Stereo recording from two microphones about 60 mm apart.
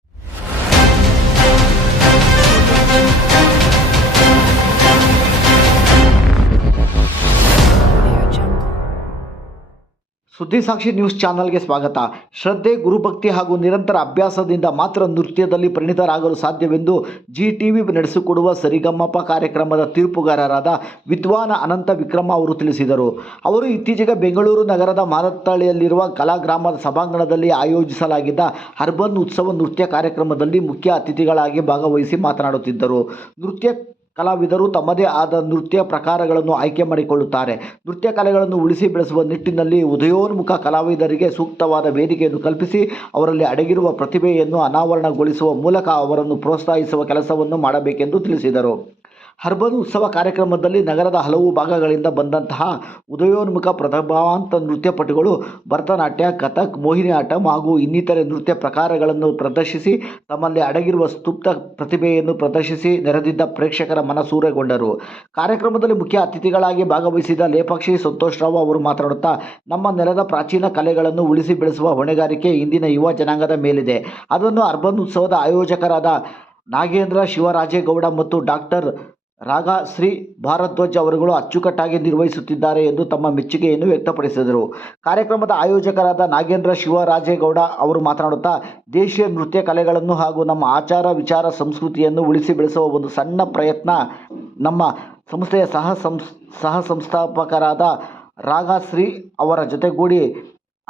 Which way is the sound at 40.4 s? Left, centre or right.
Left.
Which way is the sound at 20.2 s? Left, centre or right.
Centre.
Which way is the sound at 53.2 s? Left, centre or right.
Left.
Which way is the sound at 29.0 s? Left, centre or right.
Left.